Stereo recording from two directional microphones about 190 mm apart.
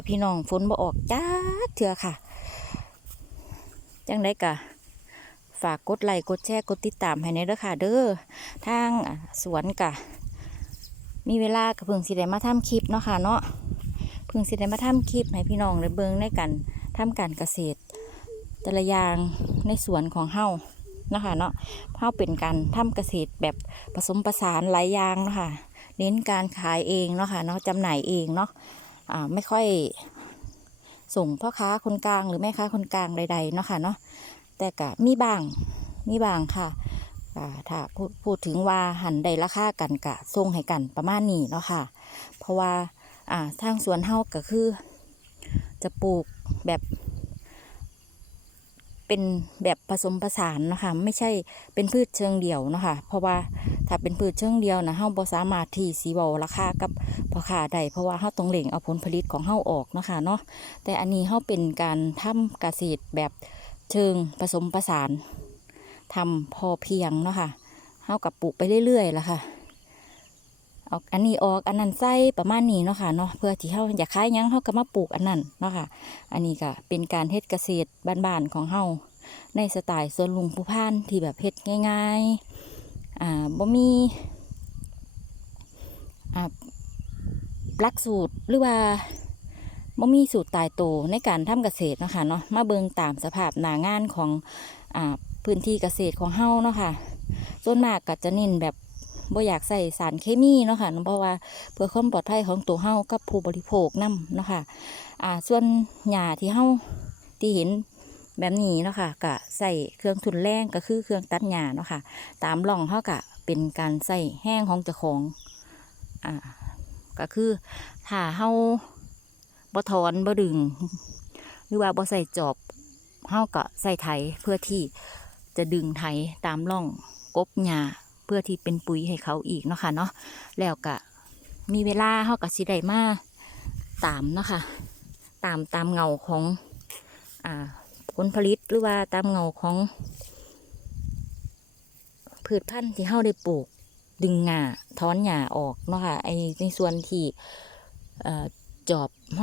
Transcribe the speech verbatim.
พี่น้องฝนบ่ออกจ้าเถื่อค่ะจังได๋กะฝากกดไลค์กดแชร์กดติดตามให้ในเด้อค่ะเด้อทางสวนกะมีเวลาก็เพิ่งสิได้มาทำคลิปเนาะค่ะเนาะเพิ่งสิได้มาทำคลิปให้พี่น้องได้เบิ่งในกันทำการเกษตรแต่ละอย่างในสวนของเฮาเนาะค่ะเนาะเฮาเป็นการทำเกษตรแบบผสมผสานหลายอย่างเนาะค่ะเน้นการขายเองเนาะค่ะเนาะจำหน่ายเองเนาะอ่าไม่ค่อยส่งพ่อค้าคนกลางหรือแม่ค้าคนกลางใดๆเนาะค่ะเนาะแต่ก็มีบางมีบางค่ะถ้าพูดพูดถึงว่าหันได้ราคากันกะส่งให้กันประมาณนี้เนาะค่ะเพราะว่าอ่าทางสวนเฮาก็คือจะปลูกแบบเป็นแบบผสมผสานเนาะค่ะไม่ใช่เป็นพืชเชิงเดี่ยวเนาะค่ะเพราะว่าถ้าเป็นพืชเชิงเดียวนะเฮาบ่สามารถที่สิเว้าราคากับพ่อค้าได้เพราะว่าเฮาต้องเล็งเอาผลผลิตของเฮาออกเนาะค่ะเนาะแต่อันนี้เฮาเป็นการทำเกษตรแบบเชิงผสมผสานทำพอเพียงเนาะค่ะเฮากับปลูกไปเรื่อยๆล่ะค่ะเอาอันนี้ออกอันนั้นใส่ประมาณนี้เนาะค่ะเนาะเพื่อที่เฮาอยากขายยังเฮาก็มาปลูกอันนั้นเนาะค่ะอันนี้ก็เป็นการเฮ็ดเกษตรบ้านๆของเฮาในสไตล์สวนลุงผู้พานที่แบบเฮ็ดง่ายๆอ่าบ่มีอ่าหลักสูตรหรือว่าบ่มีสูตรตายตัวในการทำเกษตรเนาะค่ะเนาะมาเบิ่งตามสภาพหน้างานของอ่าพื้นที่เกษตรของเฮาเนาะค่ะส่วนมากก็จะเน้นแบบบ่อยากใส่สารเคมีเนาะค่ะเพราะว่าเพื่อความปลอดภัยของตัวเฮากับผู้บริโภคนำเนาะค่ะอ่าส่วนหญ้าที่เฮาที่เห็นแบบนี้เนาะค่ะก็ใส่เครื่องทุนแรงก็คือเครื่องตัดหญ้าเนาะค่ะตามร่องเฮาก็เป็นการใส่แห้งของเจ้าของอ่าก็คือถ้าเฮาบ่ถอนบ่ดึงหรือว่าบ่ใส่จอบเฮาก็ใส่ไถเพื่อที่จะดึงไถตามร่องกบหญ้าเพื่อที่เป็นปุ๋ยให้เขาอีกเนาะค่ะเนาะแล้วก็มีเวลาเฮาก็สิได้มาตามเนาะค่ะตามตามเงาของอ่าผลผลิตหรือว่าตามเงาของพืชพันธุ์ที่เฮาได้ปลูกดึงหญ้าถอนหญ้าออกเนาะค่ะไอ้ในส่วนที่เอ่อจอบ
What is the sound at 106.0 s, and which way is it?
Speech, 20° left (ahead or behind).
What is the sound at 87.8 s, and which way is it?
Speech, 20° left (ahead or behind).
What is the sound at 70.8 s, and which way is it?
Speech, 20° left (ahead or behind).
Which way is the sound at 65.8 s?
20° left (ahead or behind).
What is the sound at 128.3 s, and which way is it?
Speech, 10° left (ahead or behind).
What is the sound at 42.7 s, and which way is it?
A woman's voice, 10° left (ahead or behind).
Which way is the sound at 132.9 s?
20° left (ahead or behind).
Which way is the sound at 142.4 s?
15° left (ahead or behind).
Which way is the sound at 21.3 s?
5° left (ahead or behind).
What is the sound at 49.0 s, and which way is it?
Speech, 15° left (ahead or behind).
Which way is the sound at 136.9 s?
10° left (ahead or behind).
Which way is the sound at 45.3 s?
10° left (ahead or behind).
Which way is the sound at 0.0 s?
5° left (ahead or behind).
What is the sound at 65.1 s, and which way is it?
Speech, 30° left (ahead or behind).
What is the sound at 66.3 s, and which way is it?
Speech, 25° left (ahead or behind).